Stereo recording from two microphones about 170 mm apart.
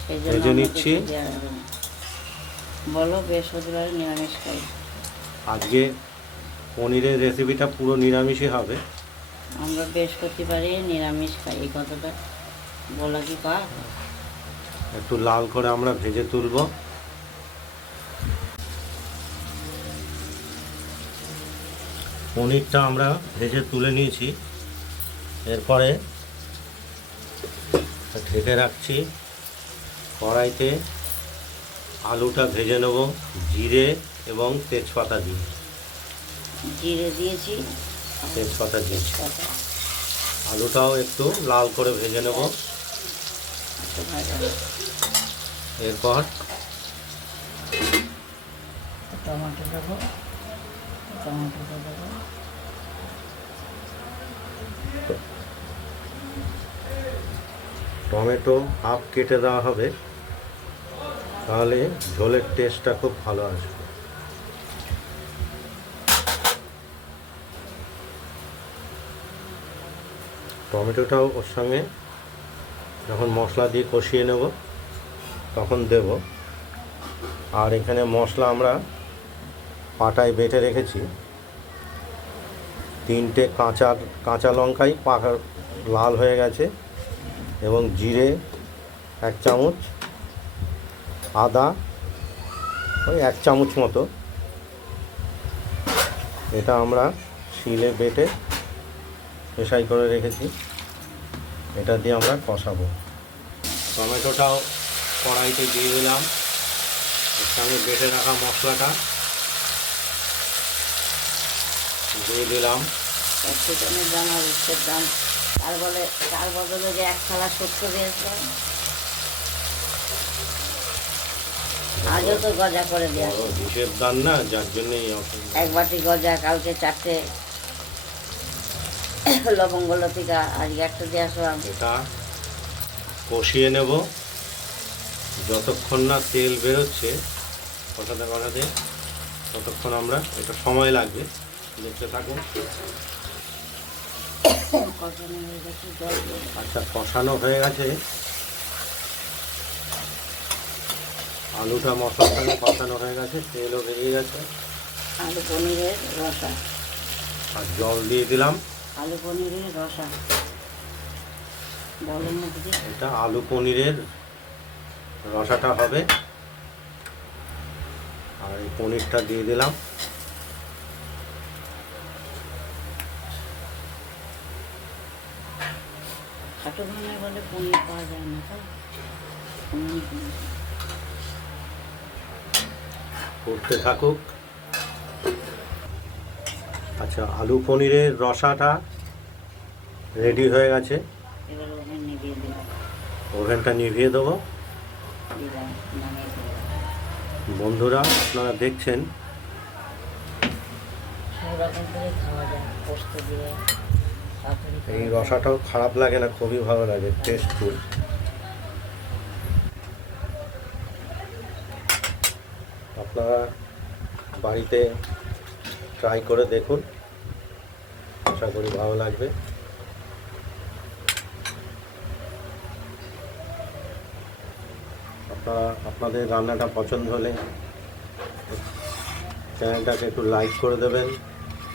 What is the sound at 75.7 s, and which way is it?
Speech, 20° left (ahead or behind).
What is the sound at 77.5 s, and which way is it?
Speech, 15° left (ahead or behind).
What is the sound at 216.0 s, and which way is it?
A man's voice, 20° left (ahead or behind).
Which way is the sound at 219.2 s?
20° left (ahead or behind).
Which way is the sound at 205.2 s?
15° left (ahead or behind).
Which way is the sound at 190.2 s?
15° left (ahead or behind).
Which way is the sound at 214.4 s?
25° left (ahead or behind).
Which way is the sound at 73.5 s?
20° left (ahead or behind).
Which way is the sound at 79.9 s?
15° left (ahead or behind).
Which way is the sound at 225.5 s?
20° left (ahead or behind).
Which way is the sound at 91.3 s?
20° left (ahead or behind).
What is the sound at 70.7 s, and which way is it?
Speech, 30° left (ahead or behind).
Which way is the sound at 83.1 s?
15° left (ahead or behind).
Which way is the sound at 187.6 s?
15° left (ahead or behind).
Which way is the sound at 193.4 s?
15° left (ahead or behind).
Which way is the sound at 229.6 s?
20° left (ahead or behind).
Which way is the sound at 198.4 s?
15° left (ahead or behind).